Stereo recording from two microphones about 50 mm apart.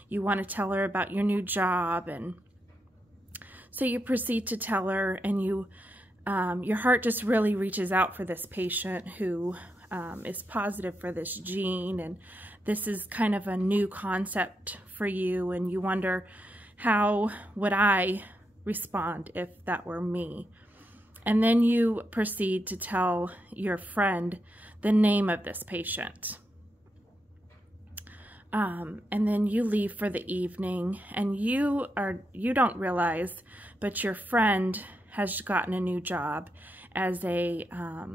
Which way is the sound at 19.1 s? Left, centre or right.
Right.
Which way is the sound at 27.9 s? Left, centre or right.
Right.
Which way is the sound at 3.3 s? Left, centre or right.
Right.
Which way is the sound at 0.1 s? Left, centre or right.
Right.